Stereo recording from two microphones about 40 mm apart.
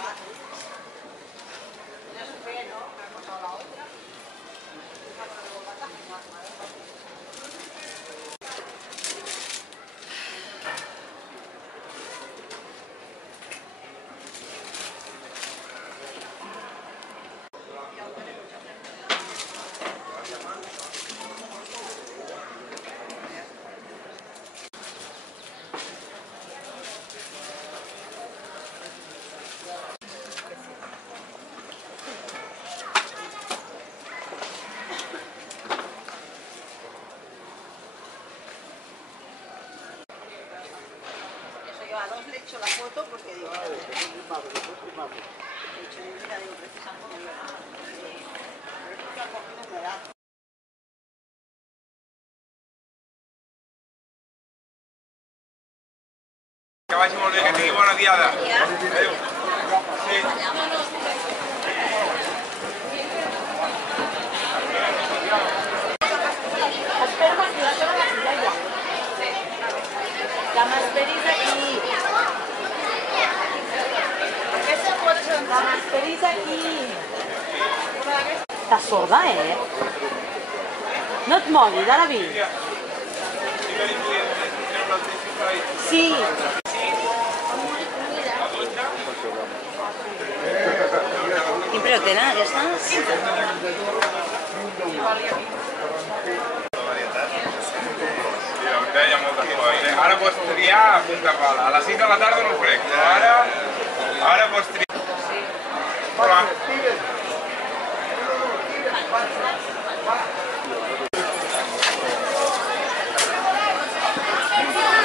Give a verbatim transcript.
A dos le he hecho la foto porque digo, vale, es firmado, es firmado. De hecho, yo mira, digo, precisamente, pero es porque ha cogido humedad. Que vais a volver, que tengo buena diada. Sí. La más feliz aquí. La más feliz aquí. Estàs sorda, eh? No et moguis, ara vi. Sí. Quin preu tenen aquestes? Hi ha moltes coses. Ara pots triar a punta pala. A les sis de la tarda no ho crec. Ara, ara pots triar. Hola.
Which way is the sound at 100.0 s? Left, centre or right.
Centre.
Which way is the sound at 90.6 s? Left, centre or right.
Right.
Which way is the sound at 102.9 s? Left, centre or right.
Centre.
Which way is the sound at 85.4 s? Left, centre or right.
Right.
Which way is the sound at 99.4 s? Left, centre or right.
Centre.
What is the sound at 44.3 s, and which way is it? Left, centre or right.
Speech, right.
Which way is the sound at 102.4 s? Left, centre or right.
Right.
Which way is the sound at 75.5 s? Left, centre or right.
Right.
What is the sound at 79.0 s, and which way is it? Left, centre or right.
A woman's voice, right.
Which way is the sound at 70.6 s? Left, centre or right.
Right.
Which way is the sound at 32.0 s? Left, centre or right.
Right.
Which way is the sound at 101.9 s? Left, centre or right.
Centre.